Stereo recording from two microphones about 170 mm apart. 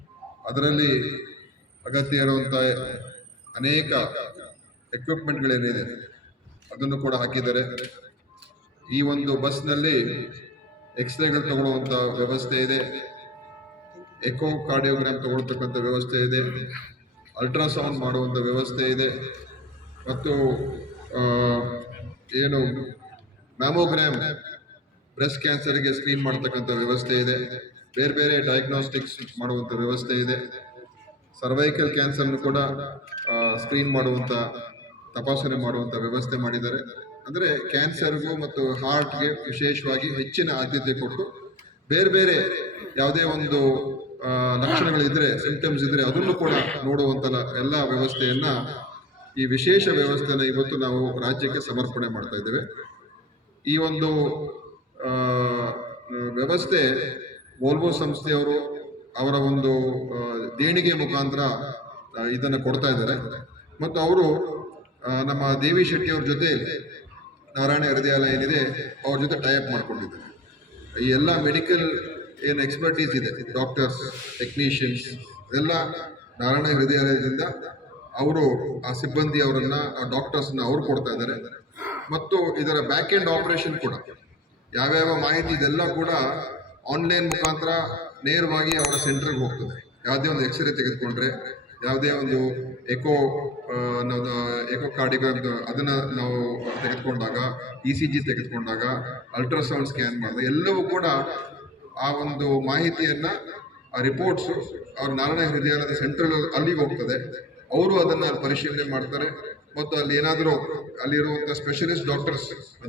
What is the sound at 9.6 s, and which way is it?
A man's voice, 40° right (ahead or behind).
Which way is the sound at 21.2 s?
40° right (ahead or behind).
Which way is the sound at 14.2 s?
45° right (ahead or behind).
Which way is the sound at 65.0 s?
40° right (ahead or behind).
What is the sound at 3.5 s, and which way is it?
A man's voice, 40° right (ahead or behind).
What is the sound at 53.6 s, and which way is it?
A man's voice, 40° right (ahead or behind).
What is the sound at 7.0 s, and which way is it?
A man's voice, 35° right (ahead or behind).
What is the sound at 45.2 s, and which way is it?
A man's voice, 40° right (ahead or behind).